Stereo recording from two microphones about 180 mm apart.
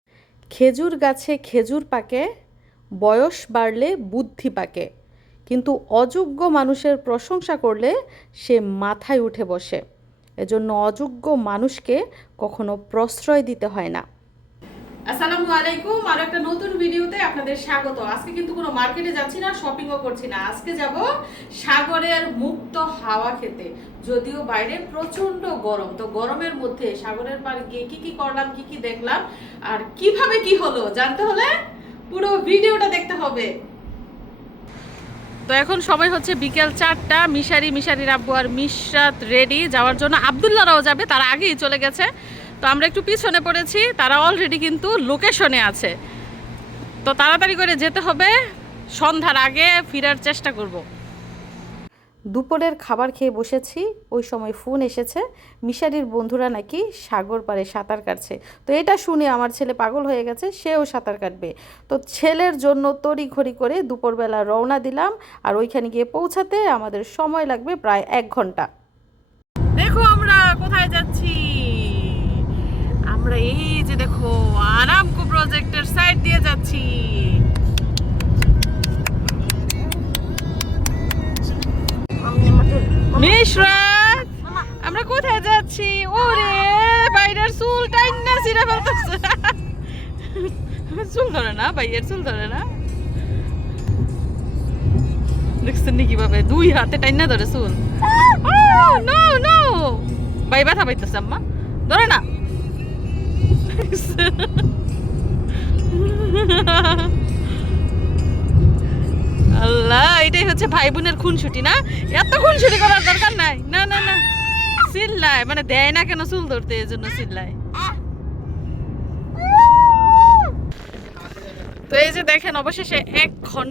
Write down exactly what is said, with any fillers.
খেজুর গাছে খেজুর পাকে, বয়স বাড়লে বুদ্ধি পাকে, কিন্তু অযোগ্য মানুষের প্রশংসা করলে সে মাথায় উঠে বসে। এজন্য অযোগ্য মানুষকে কখনো প্রশ্রয় দিতে হয় না। আসসালামু আলাইকুম, আর একটা নতুন ভিডিওতে আপনাদের স্বাগত। আজকে কিন্তু কোনো মার্কেটে যাচ্ছি না, শপিংও করছি না। আজকে যাব সাগরের মুক্ত হাওয়া খেতে। যদিও বাইরে প্রচন্ড গরম, তো গরমের মধ্যে সাগরের পাড়ে গিয়ে কি কি করলাম, কি কি দেখলাম, আর কিভাবে কি হলো জানতে হলে পুরো ভিডিওটা দেখতে হবে। তো এখন সময় হচ্ছে বিকেল চারটা। মিশারি মিশারির আব্বু আর মিশরাত রেডি যাওয়ার জন্য। আব্দুল্লাহরাও যাবে, তারা আগেই চলে গেছে। তো আমরা একটু পিছনে পড়েছি, তারা অলরেডি কিন্তু লোকেশনে আছে। তো তাড়াতাড়ি করে যেতে হবে, সন্ধ্যার আগে ফেরার চেষ্টা করব। দুপুরের খাবার খেয়ে বসেছি, ওই সময় ফোন এসেছে মিশারির বন্ধুরা নাকি সাগর পাড়ে সাঁতার কাটছে। তো এটা শুনে আমার ছেলে পাগল হয়ে গেছে, সেও সাঁতার কাটবে। তো ছেলের জন্য তড়িঘড়ি করে দুপুরবেলা রওনা দিলাম, আর ওইখানে গিয়ে পৌঁছাতে আমাদের সময় লাগবে প্রায় এক ঘন্টা। দেখো আমরা কোথায় যাচ্ছি। আমরা এই যে দেখো আরামকো প্রজেক্টের সাইড দিয়ে যাচ্ছি। মিশরাত, আমরা কোথায় যাচ্ছি? ওরে বাইরের চুল টাইনা ছিঁড়ে ফেলতেছে। চুল ধরে না, বাইরের চুল ধরে না। দেখছেন নি কিভাবে দুই হাতে টাইনা ধরে চুল। নো নো, বাই ব্যথা পাইতেছে আম্মা, ধরে না। আল্লাহ, এটাই হচ্ছে ভাই বোনের খুনসুটি না? এত খুনসুটি করার দরকার নাই। না না না, চিল্লায় মানে দেয় না কেন চুল ধরতে, এই জন্য চিল্লায়। তো এই যে দেখেন, অবশেষে এক ঘন্টা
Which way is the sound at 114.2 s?
15° left (ahead or behind).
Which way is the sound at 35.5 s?
5° left (ahead or behind).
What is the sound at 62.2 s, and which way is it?
A woman's voice, 5° right (ahead or behind).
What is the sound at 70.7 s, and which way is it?
Speech, 5° right (ahead or behind).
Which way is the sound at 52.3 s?
Centre (ahead or behind).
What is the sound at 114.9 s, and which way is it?
Speech, 10° left (ahead or behind).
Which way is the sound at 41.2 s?
5° left (ahead or behind).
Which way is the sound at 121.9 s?
5° left (ahead or behind).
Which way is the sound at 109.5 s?
Centre (ahead or behind).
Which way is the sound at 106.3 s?
5° left (ahead or behind).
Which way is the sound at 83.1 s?
10° left (ahead or behind).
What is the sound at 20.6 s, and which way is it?
A woman's voice, 5° left (ahead or behind).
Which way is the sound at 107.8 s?
50° right (ahead or behind).